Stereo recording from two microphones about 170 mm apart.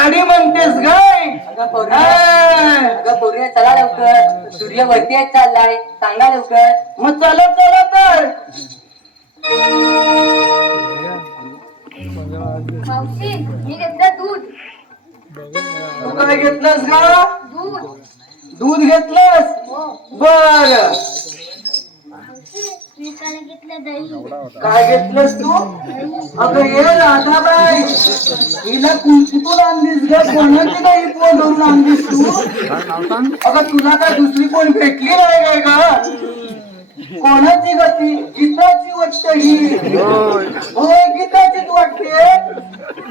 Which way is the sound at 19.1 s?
30° left (ahead or behind).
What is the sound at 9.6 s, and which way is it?
Music, 35° left (ahead or behind).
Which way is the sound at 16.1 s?
30° left (ahead or behind).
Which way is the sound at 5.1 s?
40° left (ahead or behind).